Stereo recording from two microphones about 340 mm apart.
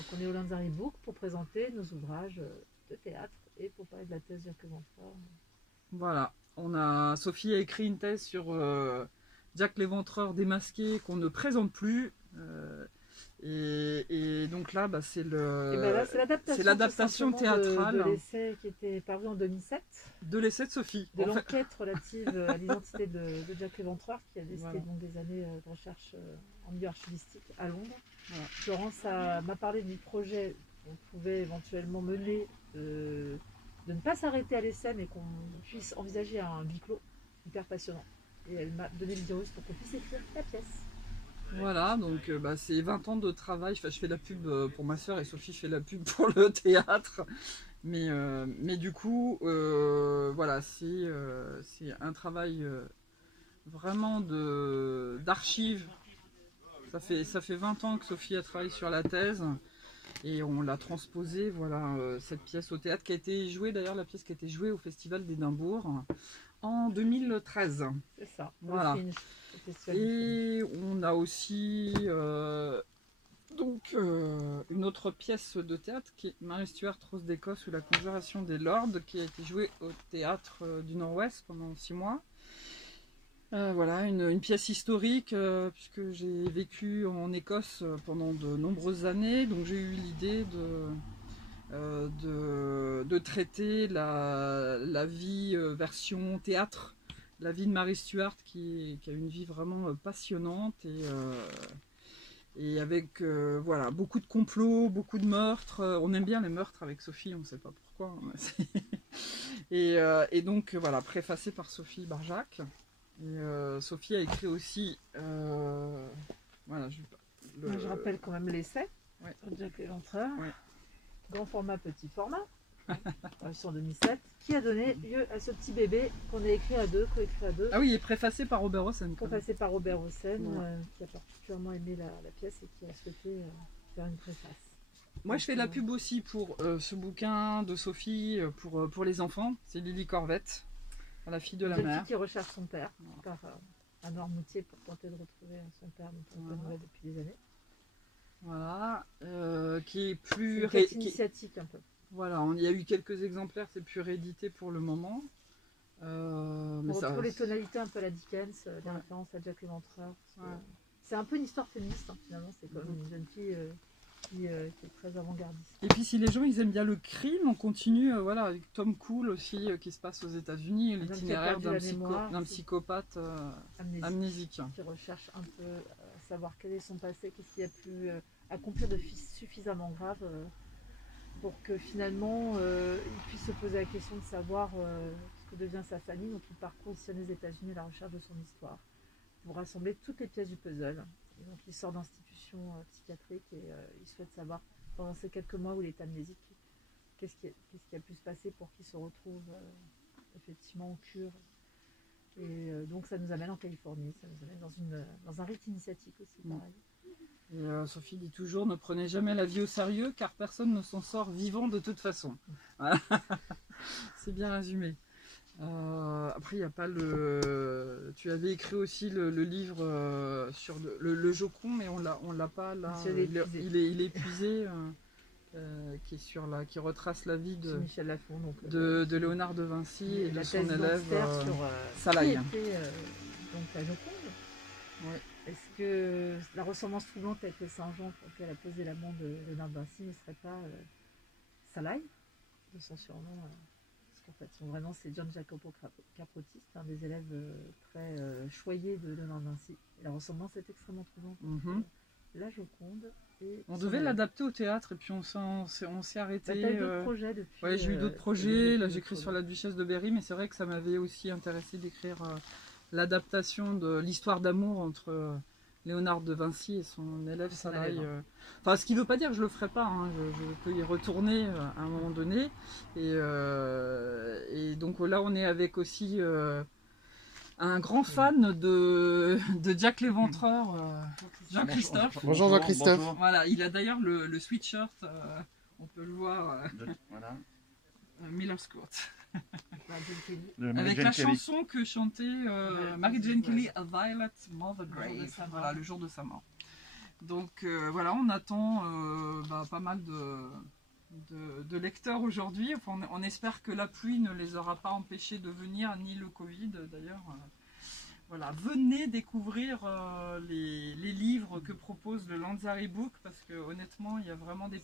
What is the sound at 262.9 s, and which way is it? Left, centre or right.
Speech, centre.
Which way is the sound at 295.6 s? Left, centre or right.
Centre.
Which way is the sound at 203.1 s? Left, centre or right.
Centre.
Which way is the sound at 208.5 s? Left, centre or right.
Centre.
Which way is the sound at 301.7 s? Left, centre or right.
Centre.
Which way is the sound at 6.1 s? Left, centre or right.
Centre.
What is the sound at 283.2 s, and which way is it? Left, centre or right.
Speech, left.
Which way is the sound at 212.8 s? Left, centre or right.
Centre.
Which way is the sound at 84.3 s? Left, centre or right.
Right.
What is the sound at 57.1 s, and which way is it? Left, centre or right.
Speech, centre.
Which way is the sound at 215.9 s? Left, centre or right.
Centre.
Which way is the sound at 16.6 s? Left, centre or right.
Centre.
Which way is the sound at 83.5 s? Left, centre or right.
Centre.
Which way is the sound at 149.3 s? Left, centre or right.
Centre.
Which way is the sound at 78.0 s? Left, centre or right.
Centre.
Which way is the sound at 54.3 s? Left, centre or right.
Centre.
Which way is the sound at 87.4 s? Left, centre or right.
Centre.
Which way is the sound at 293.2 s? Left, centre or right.
Left.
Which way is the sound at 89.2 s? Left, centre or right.
Right.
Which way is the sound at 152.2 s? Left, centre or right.
Centre.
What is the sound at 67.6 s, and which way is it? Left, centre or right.
Speech, centre.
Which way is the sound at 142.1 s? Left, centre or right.
Centre.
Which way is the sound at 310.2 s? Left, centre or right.
Centre.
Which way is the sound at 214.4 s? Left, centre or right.
Centre.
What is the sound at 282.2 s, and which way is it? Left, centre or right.
Speech, centre.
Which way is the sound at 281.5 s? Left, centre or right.
Left.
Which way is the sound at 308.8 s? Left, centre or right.
Centre.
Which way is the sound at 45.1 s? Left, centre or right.
Centre.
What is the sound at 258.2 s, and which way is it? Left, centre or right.
Speech, centre.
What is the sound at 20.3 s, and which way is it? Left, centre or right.
Speech, centre.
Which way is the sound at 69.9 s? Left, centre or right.
Centre.